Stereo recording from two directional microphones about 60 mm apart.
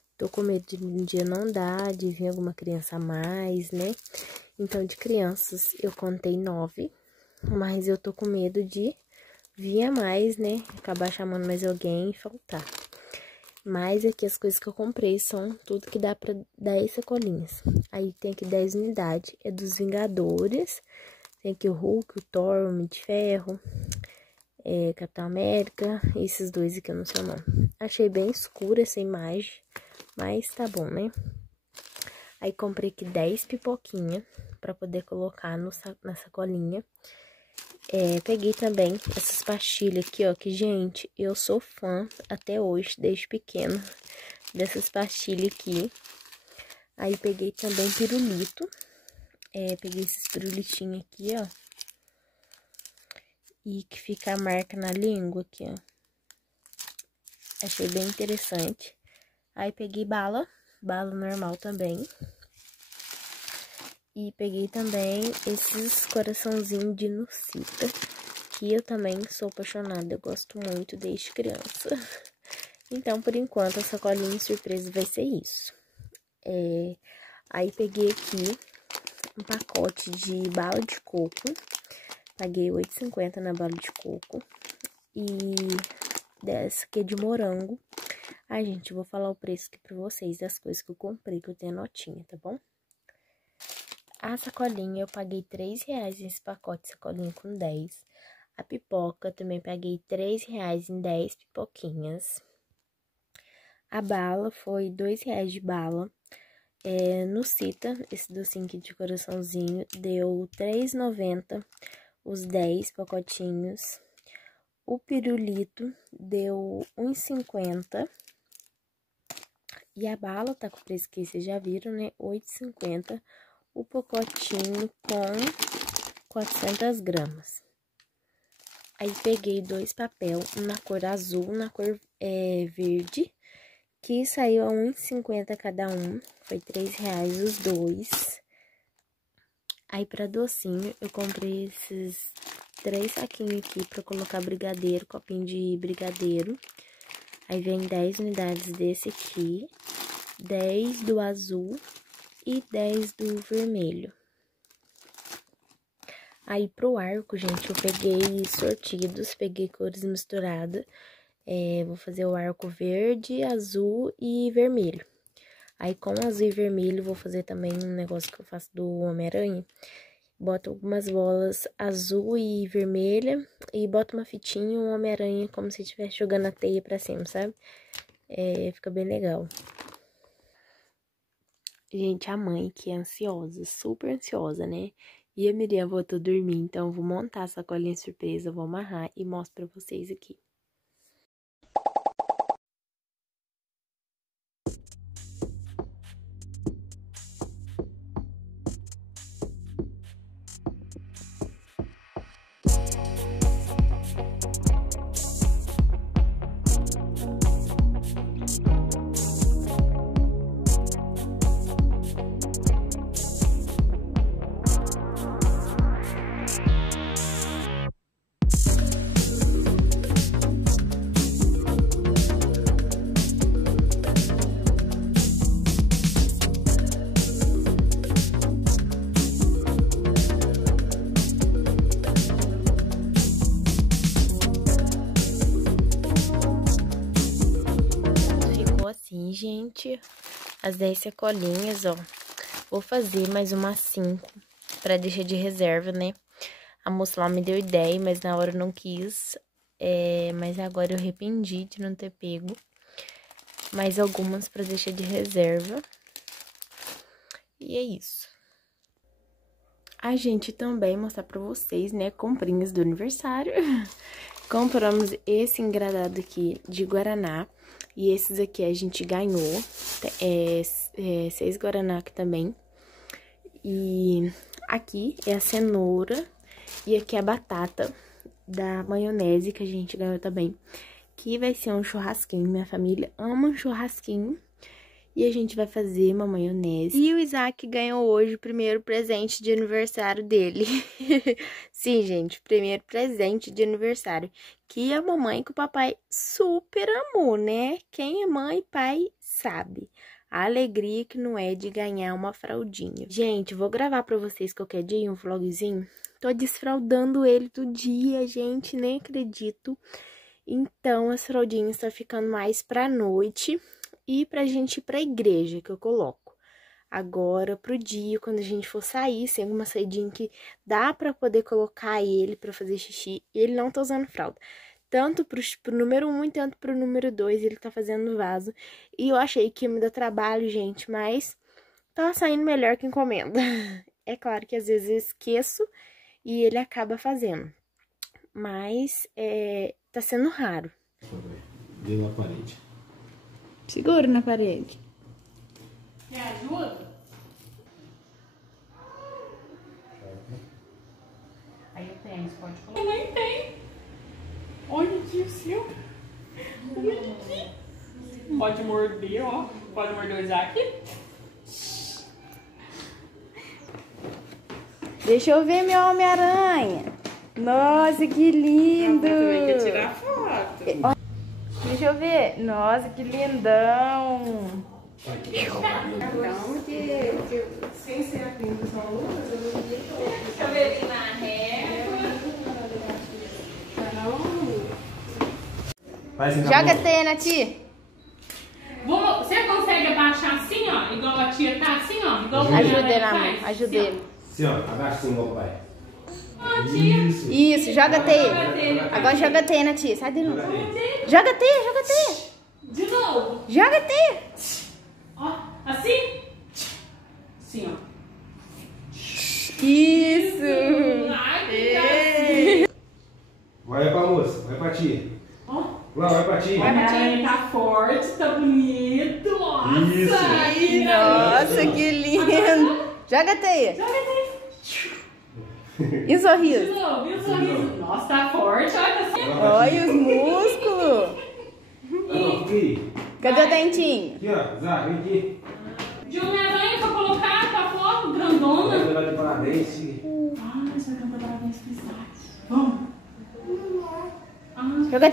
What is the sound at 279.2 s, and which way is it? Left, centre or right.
A woman's voice, left.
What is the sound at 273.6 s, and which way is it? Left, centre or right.
Speech, left.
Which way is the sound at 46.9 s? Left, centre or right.
Left.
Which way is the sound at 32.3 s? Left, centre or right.
Left.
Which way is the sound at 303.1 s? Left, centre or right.
Centre.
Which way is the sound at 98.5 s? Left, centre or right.
Left.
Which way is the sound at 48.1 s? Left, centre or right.
Centre.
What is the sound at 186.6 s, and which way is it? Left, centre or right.
Speech, left.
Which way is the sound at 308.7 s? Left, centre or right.
Left.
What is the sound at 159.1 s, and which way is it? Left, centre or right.
Speech, centre.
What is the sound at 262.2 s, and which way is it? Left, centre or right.
A woman's voice, left.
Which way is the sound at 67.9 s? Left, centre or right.
Left.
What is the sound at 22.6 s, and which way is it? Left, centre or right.
Speech, left.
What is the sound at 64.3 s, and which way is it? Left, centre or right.
Speech, left.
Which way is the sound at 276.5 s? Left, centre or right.
Centre.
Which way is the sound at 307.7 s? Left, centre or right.
Left.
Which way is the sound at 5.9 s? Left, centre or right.
Left.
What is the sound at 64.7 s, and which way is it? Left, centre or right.
Speech, left.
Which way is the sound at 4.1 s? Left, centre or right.
Left.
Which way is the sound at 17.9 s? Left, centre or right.
Left.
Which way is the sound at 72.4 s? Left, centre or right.
Left.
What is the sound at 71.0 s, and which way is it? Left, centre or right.
Speech, centre.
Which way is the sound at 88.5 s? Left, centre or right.
Left.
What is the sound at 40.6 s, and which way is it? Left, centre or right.
Speech, left.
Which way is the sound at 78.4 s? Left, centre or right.
Left.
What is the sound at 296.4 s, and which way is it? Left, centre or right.
A woman's voice, left.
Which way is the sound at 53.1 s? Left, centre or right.
Left.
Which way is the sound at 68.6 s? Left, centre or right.
Left.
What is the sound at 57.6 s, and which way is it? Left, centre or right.
Speech, centre.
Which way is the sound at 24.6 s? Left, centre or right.
Left.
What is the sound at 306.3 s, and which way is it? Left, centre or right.
Speech, left.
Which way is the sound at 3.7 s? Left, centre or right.
Left.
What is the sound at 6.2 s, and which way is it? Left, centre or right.
Speech, left.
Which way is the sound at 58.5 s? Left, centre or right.
Left.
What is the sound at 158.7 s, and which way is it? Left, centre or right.
Speech, centre.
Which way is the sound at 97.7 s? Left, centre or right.
Left.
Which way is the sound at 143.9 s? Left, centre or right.
Centre.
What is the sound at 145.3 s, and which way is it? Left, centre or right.
Speech, left.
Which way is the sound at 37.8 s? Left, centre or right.
Left.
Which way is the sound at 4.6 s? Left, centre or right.
Left.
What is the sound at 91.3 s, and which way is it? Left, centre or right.
Speech, left.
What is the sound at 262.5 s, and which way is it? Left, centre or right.
Speech, centre.